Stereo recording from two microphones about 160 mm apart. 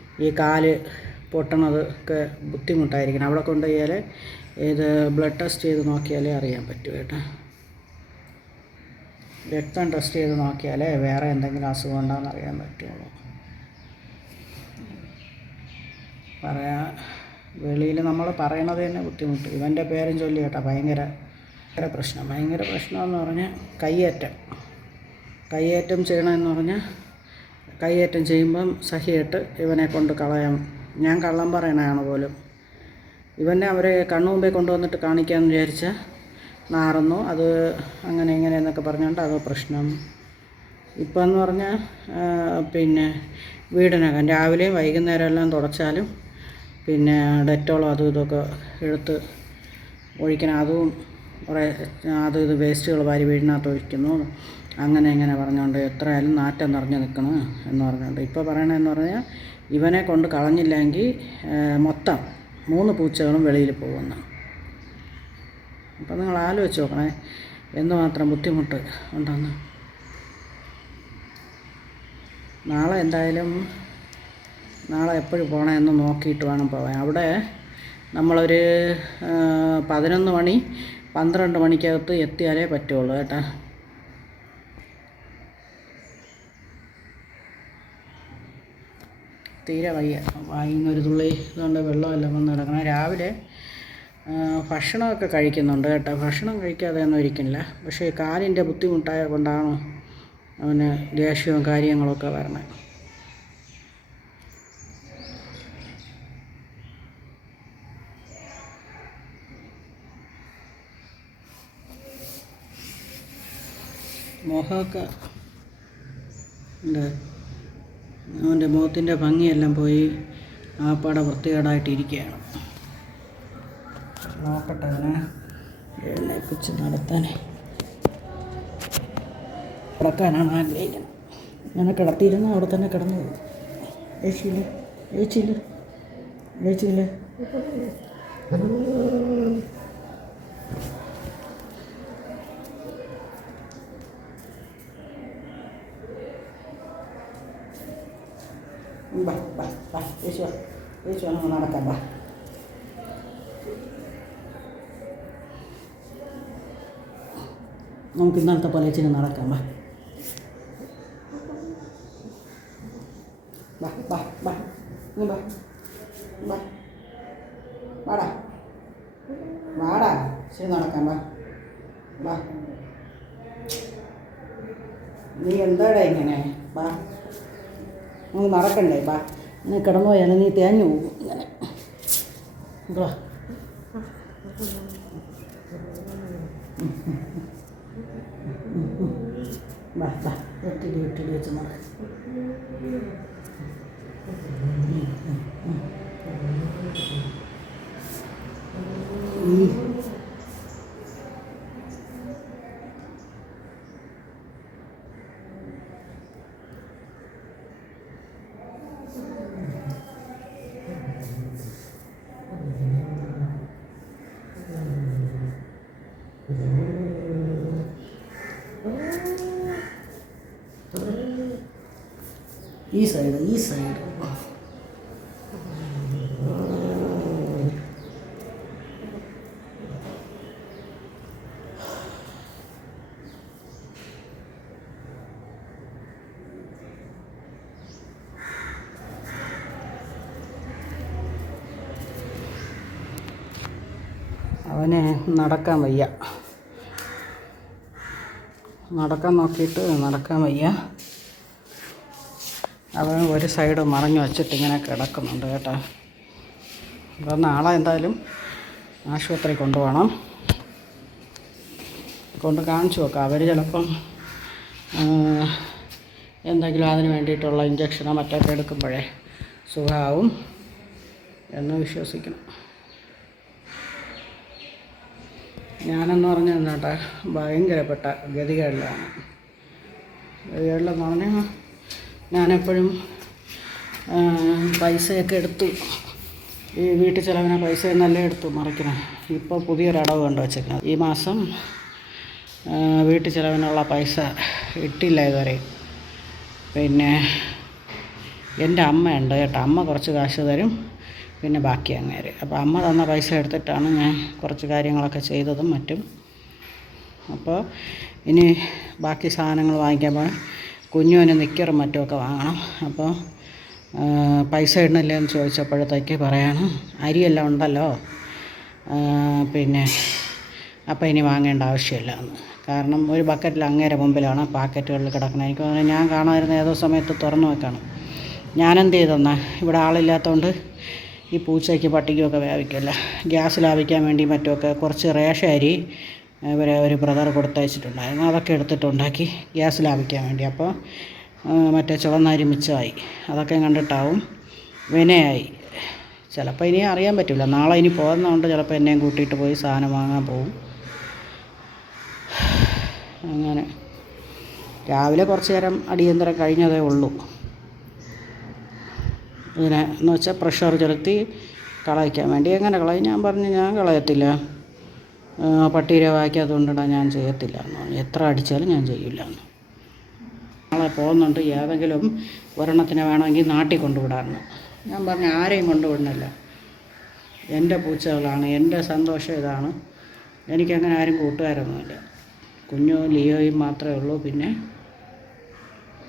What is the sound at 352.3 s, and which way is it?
Snort, 10° right (ahead or behind).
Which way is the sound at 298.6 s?
Centre (ahead or behind).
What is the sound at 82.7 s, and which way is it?
Speech, 5° right (ahead or behind).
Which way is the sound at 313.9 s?
5° right (ahead or behind).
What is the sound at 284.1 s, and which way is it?
Speech, centre (ahead or behind).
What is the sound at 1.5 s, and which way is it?
Speech, 5° left (ahead or behind).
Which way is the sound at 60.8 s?
35° right (ahead or behind).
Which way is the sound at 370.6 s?
Centre (ahead or behind).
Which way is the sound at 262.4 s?
Centre (ahead or behind).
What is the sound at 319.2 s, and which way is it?
Mantra, 10° right (ahead or behind).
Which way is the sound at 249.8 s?
5° left (ahead or behind).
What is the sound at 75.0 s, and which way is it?
Speech, 10° right (ahead or behind).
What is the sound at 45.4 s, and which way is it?
Speech, centre (ahead or behind).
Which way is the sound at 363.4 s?
15° right (ahead or behind).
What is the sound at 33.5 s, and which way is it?
Speech, 5° right (ahead or behind).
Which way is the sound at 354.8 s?
15° right (ahead or behind).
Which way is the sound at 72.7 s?
5° right (ahead or behind).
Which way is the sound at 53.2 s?
25° right (ahead or behind).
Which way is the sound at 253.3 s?
5° right (ahead or behind).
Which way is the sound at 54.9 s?
30° right (ahead or behind).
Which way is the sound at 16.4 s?
5° right (ahead or behind).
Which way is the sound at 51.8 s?
10° right (ahead or behind).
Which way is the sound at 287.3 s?
Centre (ahead or behind).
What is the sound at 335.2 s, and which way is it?
Speech, 10° right (ahead or behind).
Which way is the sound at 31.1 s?
10° right (ahead or behind).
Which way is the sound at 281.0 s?
10° right (ahead or behind).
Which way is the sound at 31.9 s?
5° left (ahead or behind).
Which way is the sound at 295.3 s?
Centre (ahead or behind).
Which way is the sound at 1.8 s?
10° right (ahead or behind).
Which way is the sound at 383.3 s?
5° right (ahead or behind).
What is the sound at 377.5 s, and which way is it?
Speech, centre (ahead or behind).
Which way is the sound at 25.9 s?
10° right (ahead or behind).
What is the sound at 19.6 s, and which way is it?
Speech, 5° left (ahead or behind).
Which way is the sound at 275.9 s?
5° right (ahead or behind).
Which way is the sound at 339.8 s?
Centre (ahead or behind).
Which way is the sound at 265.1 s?
Centre (ahead or behind).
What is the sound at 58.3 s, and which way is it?
Speech, 10° right (ahead or behind).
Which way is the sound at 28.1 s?
5° right (ahead or behind).